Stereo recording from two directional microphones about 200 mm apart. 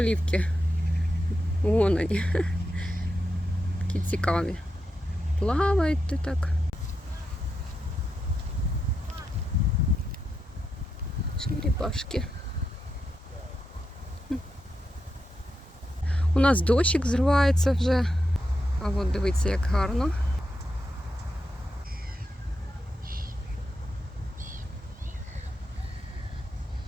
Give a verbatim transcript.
Олівки. Вон вони. Такі цікаві. Плавають так. Черепашки. У нас дощик зривається вже. А от дивіться, як гарно.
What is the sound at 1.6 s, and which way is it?
Speech, 5° left (ahead or behind).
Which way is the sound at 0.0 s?
5° left (ahead or behind).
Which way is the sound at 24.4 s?
40° right (ahead or behind).